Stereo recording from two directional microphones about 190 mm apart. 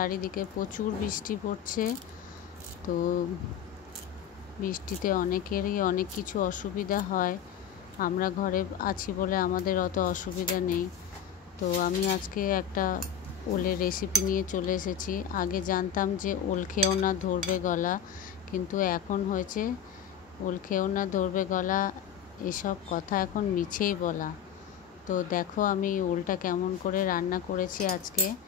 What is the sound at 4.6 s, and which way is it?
Speech, 45° left (ahead or behind).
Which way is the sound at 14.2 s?
45° left (ahead or behind).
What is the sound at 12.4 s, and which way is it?
Speech, 45° left (ahead or behind).